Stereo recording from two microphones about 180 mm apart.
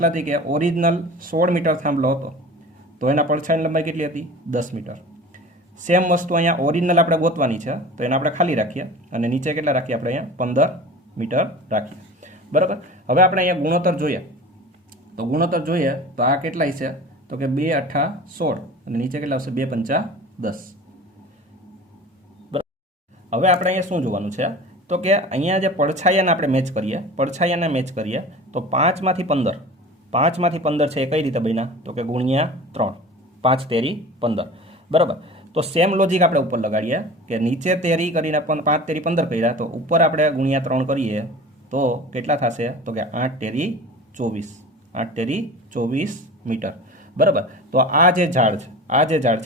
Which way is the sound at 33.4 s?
30° right (ahead or behind).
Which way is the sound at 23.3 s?
40° right (ahead or behind).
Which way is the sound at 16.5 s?
50° right (ahead or behind).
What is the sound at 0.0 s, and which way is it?
Speech, 45° right (ahead or behind).